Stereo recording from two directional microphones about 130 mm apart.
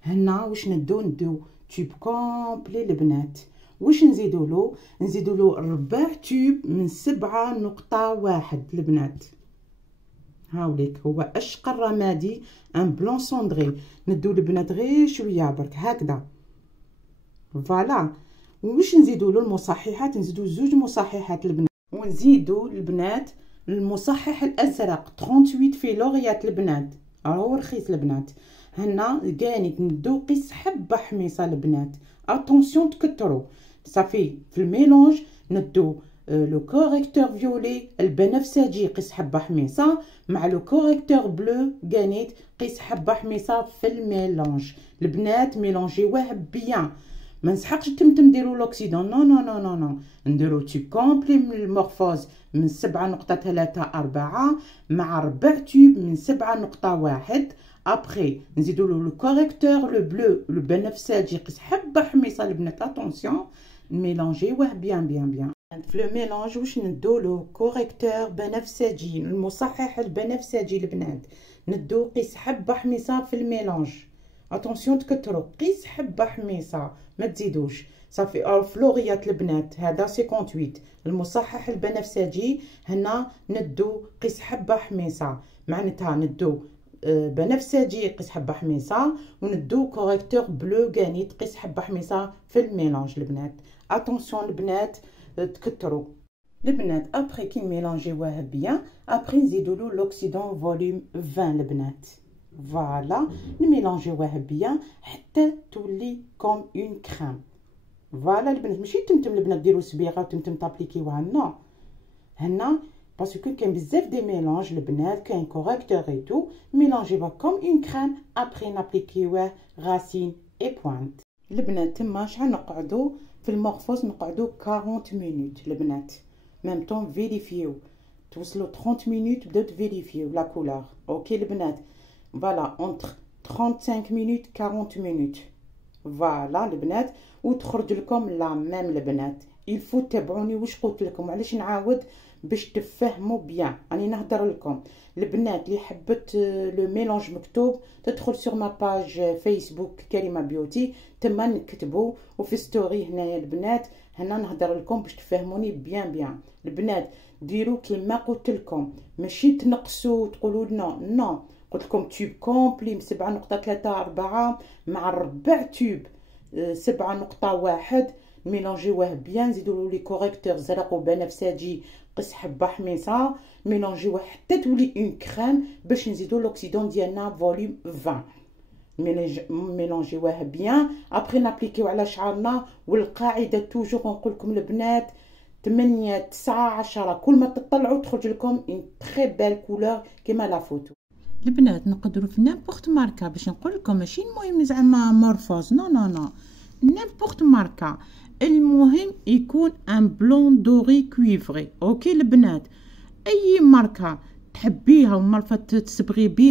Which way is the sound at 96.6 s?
20° left (ahead or behind).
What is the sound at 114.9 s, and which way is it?
Speech, 25° left (ahead or behind).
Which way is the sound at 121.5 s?
30° left (ahead or behind).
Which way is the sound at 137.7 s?
25° left (ahead or behind).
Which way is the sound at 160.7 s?
25° left (ahead or behind).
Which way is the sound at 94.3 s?
5° left (ahead or behind).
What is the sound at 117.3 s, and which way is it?
Speech, 20° left (ahead or behind).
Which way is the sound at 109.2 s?
25° left (ahead or behind).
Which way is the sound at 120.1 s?
15° left (ahead or behind).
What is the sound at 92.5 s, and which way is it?
Speech, 25° right (ahead or behind).